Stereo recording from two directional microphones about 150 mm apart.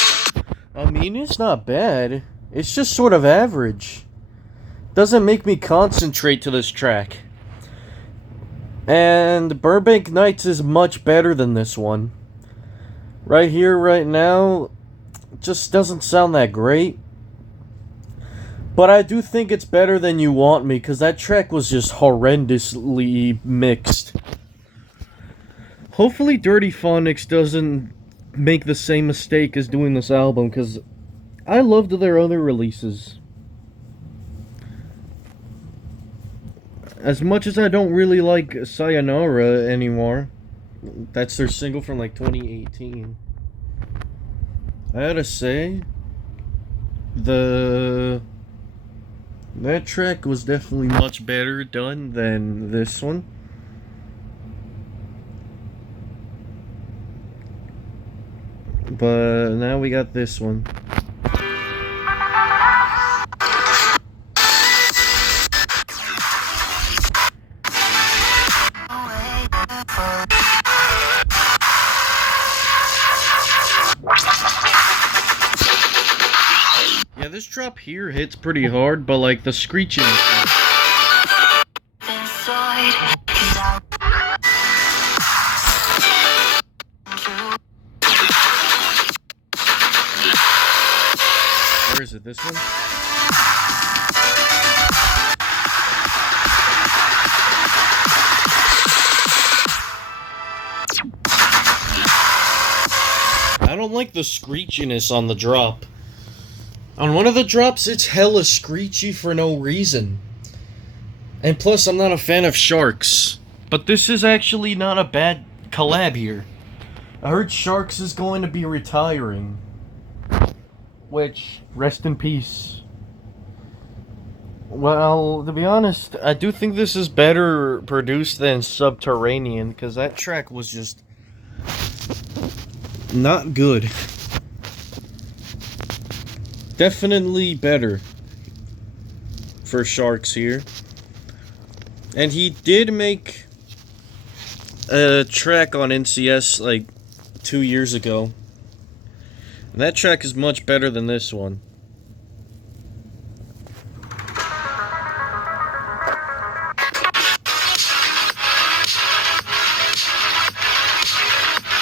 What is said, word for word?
I mean, it's not bad. It's just sort of average. Doesn't make me concentrate to this track. And Burbank Nights is much better than this one. Right here, right now, just doesn't sound that great. But I do think it's better than You Want Me, because that track was just horrendously mixed. Hopefully Dirty Phonics doesn't make the same mistake as doing this album, because I loved their other releases. As much as I don't really like Sayonara anymore, that's their single from like twenty eighteen. I gotta say, the that track was definitely much better done than this one. But now we got this one. Yeah, this drop here hits pretty hard, but like the screeching. Where is it? This one? I don't like the screechiness on the drop. On one of the drops, it's hella screechy for no reason. And plus, I'm not a fan of Sharks. But this is actually not a bad collab here. I heard Sharks is going to be retiring. Which, rest in peace. Well, to be honest, I do think this is better produced than Subterranean, because that track was just not good. Definitely better for Sharks here. And he did make a track on N C S like two years ago. And that track is much better than this one.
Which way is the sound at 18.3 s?
20° left (ahead or behind).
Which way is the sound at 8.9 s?
15° left (ahead or behind).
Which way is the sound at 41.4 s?
5° left (ahead or behind).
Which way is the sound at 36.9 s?
10° left (ahead or behind).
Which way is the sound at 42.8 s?
35° left (ahead or behind).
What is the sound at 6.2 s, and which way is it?
Speech, 5° right (ahead or behind).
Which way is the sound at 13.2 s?
15° left (ahead or behind).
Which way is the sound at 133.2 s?
15° left (ahead or behind).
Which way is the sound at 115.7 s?
5° left (ahead or behind).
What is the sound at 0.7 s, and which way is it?
Speech, 10° left (ahead or behind).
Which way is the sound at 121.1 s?
30° left (ahead or behind).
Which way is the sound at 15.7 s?
15° left (ahead or behind).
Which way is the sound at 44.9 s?
5° left (ahead or behind).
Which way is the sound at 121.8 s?
15° left (ahead or behind).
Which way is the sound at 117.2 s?
15° left (ahead or behind).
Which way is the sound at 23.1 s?
40° left (ahead or behind).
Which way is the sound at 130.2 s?
10° right (ahead or behind).